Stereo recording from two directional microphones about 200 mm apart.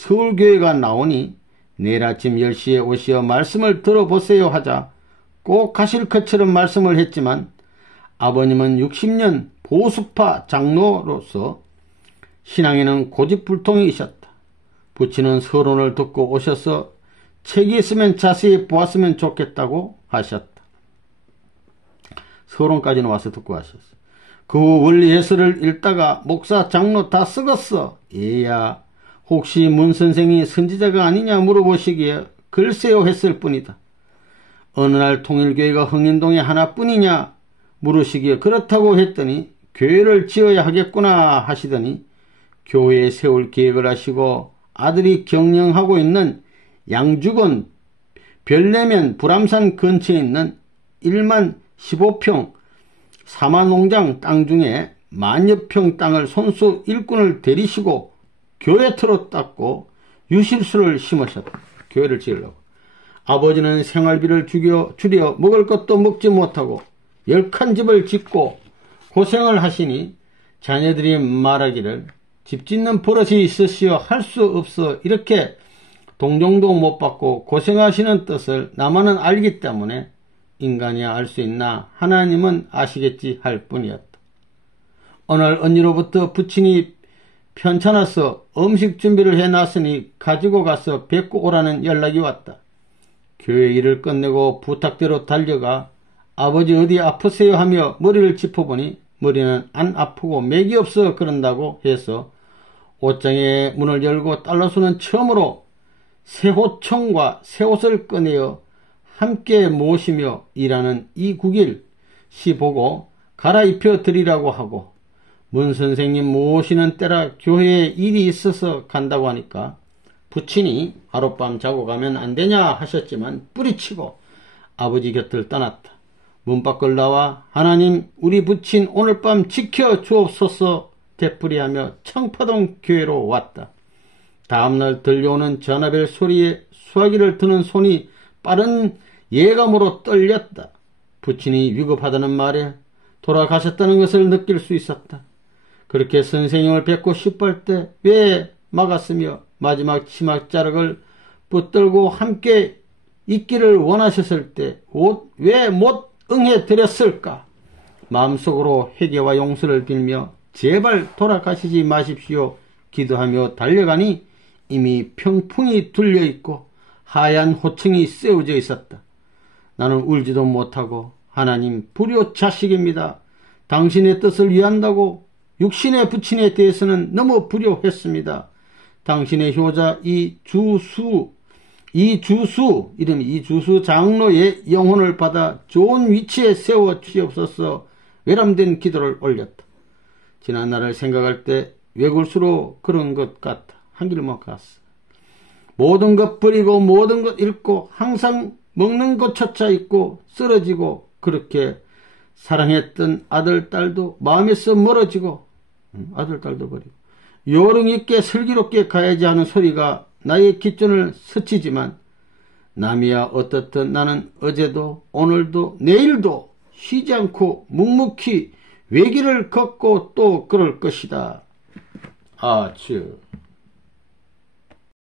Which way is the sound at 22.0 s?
40° right (ahead or behind).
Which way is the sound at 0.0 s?
40° right (ahead or behind).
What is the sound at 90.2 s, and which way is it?
Speech, 40° right (ahead or behind).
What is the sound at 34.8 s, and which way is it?
Speech, 40° right (ahead or behind).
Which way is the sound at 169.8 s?
40° right (ahead or behind).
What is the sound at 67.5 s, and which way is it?
Speech, 40° right (ahead or behind).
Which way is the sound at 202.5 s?
40° right (ahead or behind).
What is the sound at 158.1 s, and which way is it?
Speech, 40° right (ahead or behind).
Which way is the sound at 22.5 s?
40° right (ahead or behind).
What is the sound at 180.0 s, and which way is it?
Speech, 40° right (ahead or behind).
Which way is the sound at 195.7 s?
40° right (ahead or behind).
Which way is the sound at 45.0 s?
40° right (ahead or behind).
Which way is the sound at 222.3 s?
25° right (ahead or behind).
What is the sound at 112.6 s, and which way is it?
Speech, 40° right (ahead or behind).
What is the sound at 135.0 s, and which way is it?
Speech, 40° right (ahead or behind).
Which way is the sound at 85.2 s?
40° right (ahead or behind).